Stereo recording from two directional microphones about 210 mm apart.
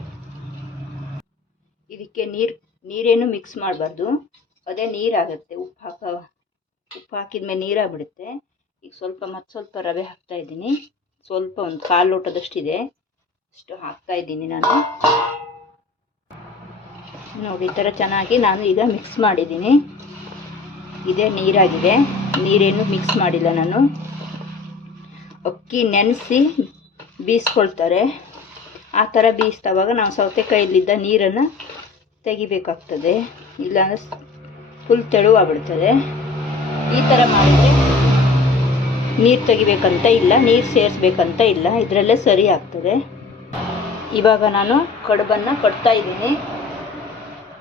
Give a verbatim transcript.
ಇದಕ್ಕೆ ನೀರು ನೀರೇನು ಮಿಕ್ಸ್ ಮಾಡಬಾರ್ದು, ಅದೇ ನೀರಾಗುತ್ತೆ. ಉಪ್ಪು ಹಾಕ ಉಪ್ಪು ಹಾಕಿದ್ಮೇಲೆ ನೀರಾಗ್ಬಿಡುತ್ತೆ. ಈಗ ಸ್ವಲ್ಪ ಮತ್ತು ಸ್ವಲ್ಪ ರವೆ ಹಾಕ್ತಾಯಿದ್ದೀನಿ. ಸ್ವಲ್ಪ ಒಂದು ಕಾಲು ಲೋಟದಷ್ಟಿದೆ, ಅಷ್ಟು ಹಾಕ್ತಾಯಿದ್ದೀನಿ ನಾನು. ನೋಡಿ ಈ ಥರ ಚೆನ್ನಾಗಿ ನಾನು ಈಗ ಮಿಕ್ಸ್ ಮಾಡಿದ್ದೀನಿ. ಇದೇ ನೀರಾಗಿದೆ, ನೀರೇನು ಮಿಕ್ಸ್ ಮಾಡಿಲ್ಲ ನಾನು. ಅಕ್ಕಿ ನೆನೆಸಿ ಬೀಸ್ಕೊಳ್ತಾರೆ, ಆ ಥರ ಬೀಸ್ದವಾಗ ನಾವು ಸೌತೆಕಾಯಿಲಿದ್ದ ನೀರನ್ನು ತೆಗಿಬೇಕಾಗ್ತದೆ, ಇಲ್ಲಾಂದರೆ ಫುಲ್ ತೆಳುವಾಗ್ಬಿಡ್ತದೆ. ಈ ಥರ ಮಾಡಿದರೆ ನೀರು ತೆಗಿಬೇಕಂತ ಇಲ್ಲ, ನೀರು ಸೇರಿಸ್ಬೇಕಂತ ಇಲ್ಲ, ಇದರಲ್ಲೇ ಸರಿ ಆಗ್ತದೆ. ಇವಾಗ ನಾನು ಕಡುಬನ್ನು ಕಟ್ತಾ ಇದ್ದೀನಿ.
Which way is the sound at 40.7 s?
35° left (ahead or behind).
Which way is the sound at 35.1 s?
35° left (ahead or behind).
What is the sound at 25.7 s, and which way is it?
Speech, 35° left (ahead or behind).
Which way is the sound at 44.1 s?
25° left (ahead or behind).